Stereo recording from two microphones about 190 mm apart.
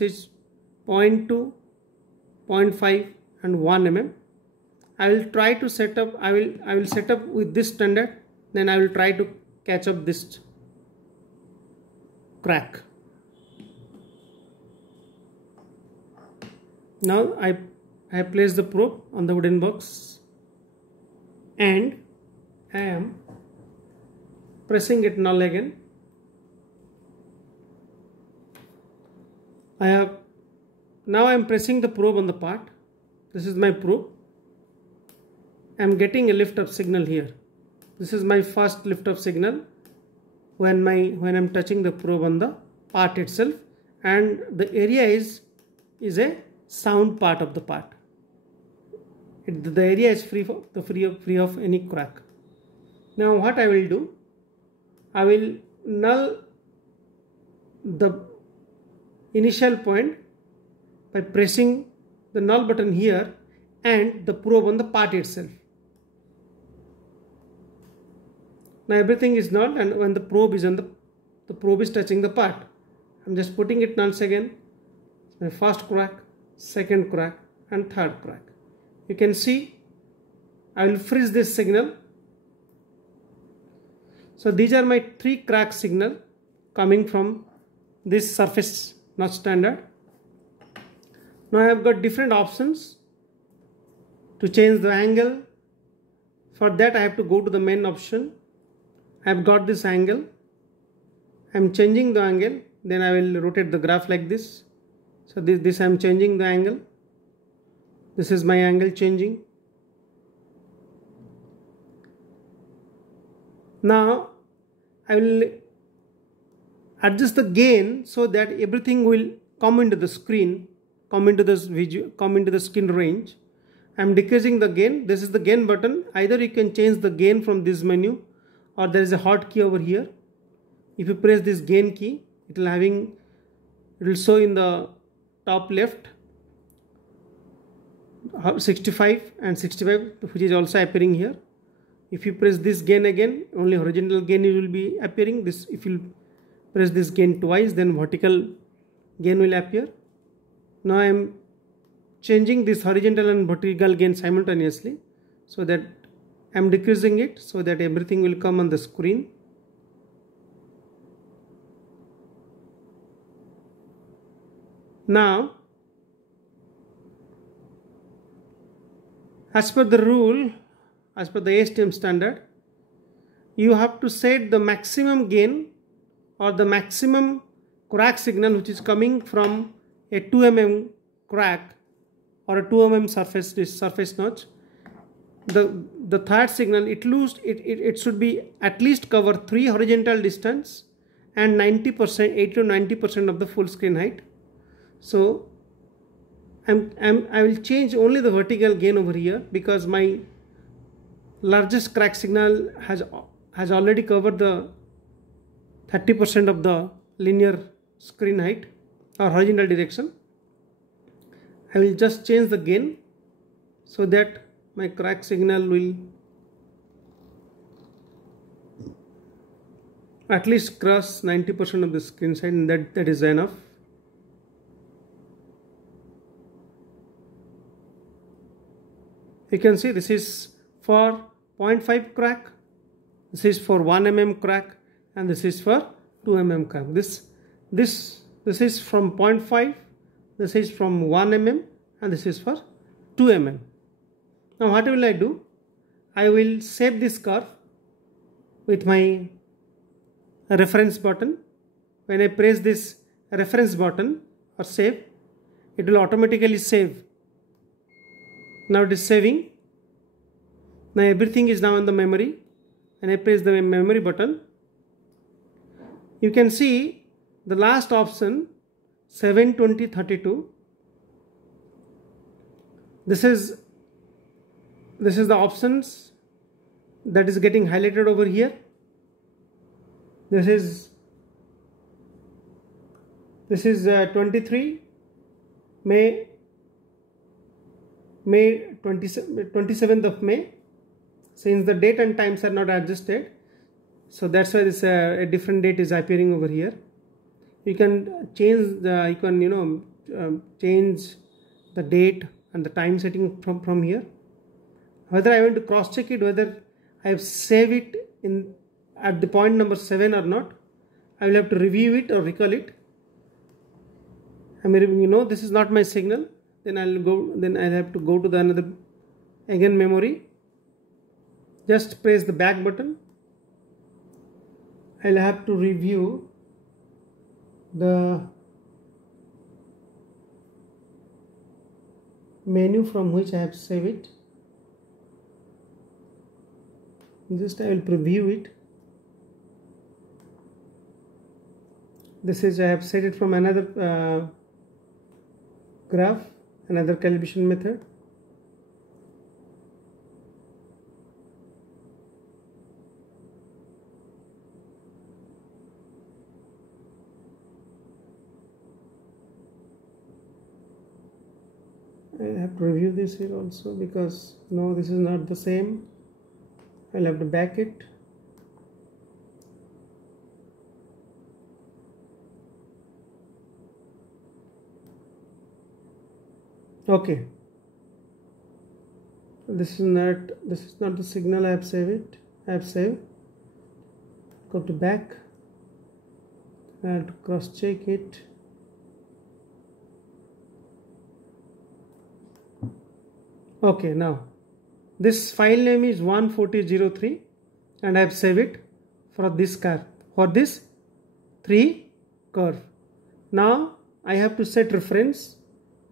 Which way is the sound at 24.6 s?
65° right (ahead or behind).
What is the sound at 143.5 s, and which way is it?
A man's voice, 65° right (ahead or behind).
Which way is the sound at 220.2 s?
65° right (ahead or behind).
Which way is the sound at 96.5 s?
65° right (ahead or behind).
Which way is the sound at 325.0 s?
50° right (ahead or behind).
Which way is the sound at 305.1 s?
60° right (ahead or behind).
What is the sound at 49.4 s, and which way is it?
Speech, 65° right (ahead or behind).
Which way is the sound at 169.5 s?
65° right (ahead or behind).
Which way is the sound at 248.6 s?
60° right (ahead or behind).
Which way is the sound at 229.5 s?
65° right (ahead or behind).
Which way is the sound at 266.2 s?
65° right (ahead or behind).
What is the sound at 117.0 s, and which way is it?
Speech, 65° right (ahead or behind).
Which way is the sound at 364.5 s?
45° right (ahead or behind).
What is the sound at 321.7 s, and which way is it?
Speech, 55° right (ahead or behind).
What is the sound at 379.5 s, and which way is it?
Speech, 50° right (ahead or behind).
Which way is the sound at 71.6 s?
65° right (ahead or behind).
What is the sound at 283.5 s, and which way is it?
Speech, 50° right (ahead or behind).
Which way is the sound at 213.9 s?
65° right (ahead or behind).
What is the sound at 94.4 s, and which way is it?
Speech, 65° right (ahead or behind).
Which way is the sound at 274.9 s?
65° right (ahead or behind).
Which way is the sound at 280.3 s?
50° right (ahead or behind).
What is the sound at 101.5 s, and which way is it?
Speech, 65° right (ahead or behind).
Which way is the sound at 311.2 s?
55° right (ahead or behind).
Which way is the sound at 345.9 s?
50° right (ahead or behind).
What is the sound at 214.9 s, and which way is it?
Speech, 65° right (ahead or behind).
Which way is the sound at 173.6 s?
65° right (ahead or behind).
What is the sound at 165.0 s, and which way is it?
Speech, 65° right (ahead or behind).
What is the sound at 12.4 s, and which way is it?
Speech, 55° right (ahead or behind).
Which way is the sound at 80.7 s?
65° right (ahead or behind).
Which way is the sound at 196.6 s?
65° right (ahead or behind).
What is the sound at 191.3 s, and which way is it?
Speech, 65° right (ahead or behind).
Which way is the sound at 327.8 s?
35° right (ahead or behind).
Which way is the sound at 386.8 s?
50° right (ahead or behind).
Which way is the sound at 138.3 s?
65° right (ahead or behind).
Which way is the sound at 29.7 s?
65° right (ahead or behind).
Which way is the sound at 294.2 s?
60° right (ahead or behind).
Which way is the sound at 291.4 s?
55° right (ahead or behind).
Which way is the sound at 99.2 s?
65° right (ahead or behind).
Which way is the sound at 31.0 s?
65° right (ahead or behind).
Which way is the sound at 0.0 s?
65° right (ahead or behind).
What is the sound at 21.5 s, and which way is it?
A woman's voice, 50° right (ahead or behind).